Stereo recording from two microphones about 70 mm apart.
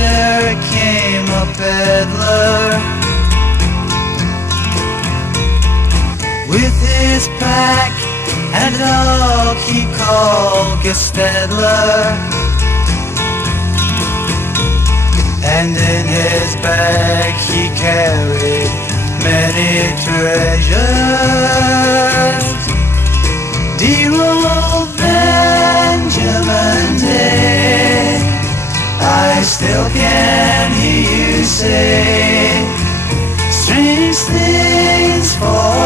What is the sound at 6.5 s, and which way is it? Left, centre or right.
Music, left.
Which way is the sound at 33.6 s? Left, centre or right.
Left.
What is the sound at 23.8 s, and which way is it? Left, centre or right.
Music, left.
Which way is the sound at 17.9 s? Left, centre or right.
Left.